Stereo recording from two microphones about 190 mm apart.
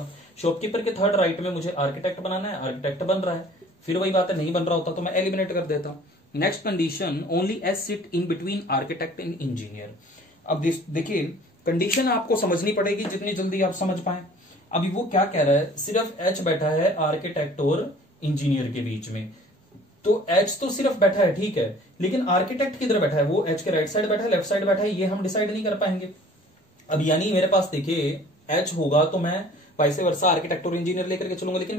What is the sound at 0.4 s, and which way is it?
Speech, 35° left (ahead or behind).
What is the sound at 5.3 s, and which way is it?
Speech, 50° left (ahead or behind).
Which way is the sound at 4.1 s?
35° left (ahead or behind).